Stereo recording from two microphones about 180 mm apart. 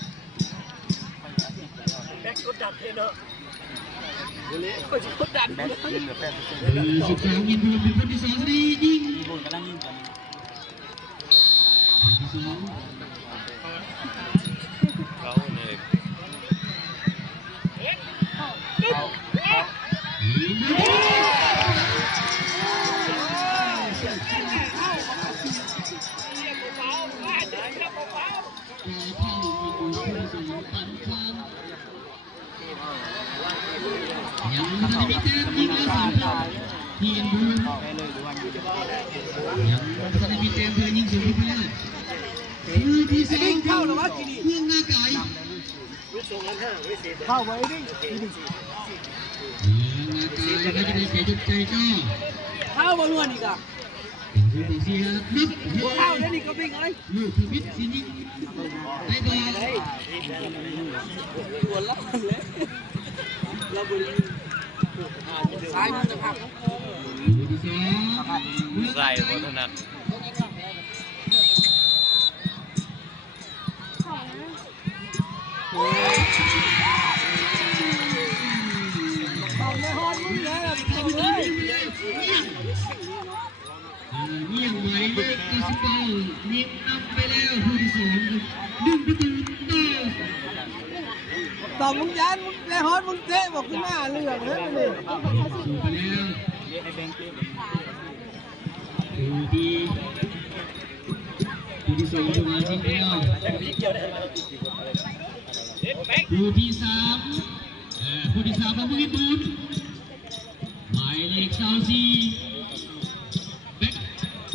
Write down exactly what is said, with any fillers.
แบ็คกดดันเลยเนาะกดดันแบ็คสิบสามยิงบอลเป็นคนที่สองดียิงบอลกำลังยิงกันเขาเนี่ยยังไม่ได้มีแต้มยิงเลยสามครับทีมบูนยังไม่ได้มีแต้มเพื่อยิงสูงไปเลยคือที่สองเข้าหรือว่าเพื่อนหน้าไก่เข้าไว้ดิหน้าไก่ไม่ได้ใจจุดใจก็เข้าบอลล้วนอีกอ่ะคือตัวเสียนับเข้าได้นี่ก็วิ่งเลยลูกพิษสิยิงได้บอลตัวละเลยเราบริสายมันจะพักใส่บอลถนัดเอาเลยฮอนมึงเลยเอาเลยเมี่ยงไหวเด็กกระสิบเก้ายิงนำไปแล้วผู้ที่สองดึงประตูต่อมึงยันมึงเลยฮอนมึงเจ๊บอกขึ้นหน้าเรื่องนะนี่สูไปแล้วผู้ที่ผู้ที่สองมายิงไปแล้วผู้ที่สามผู้ที่สามของผู้ที่ตูนหมายเลขสามสี่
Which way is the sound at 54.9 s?
50° right (ahead or behind).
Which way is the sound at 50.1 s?
50° right (ahead or behind).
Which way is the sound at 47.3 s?
15° left (ahead or behind).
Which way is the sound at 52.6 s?
40° right (ahead or behind).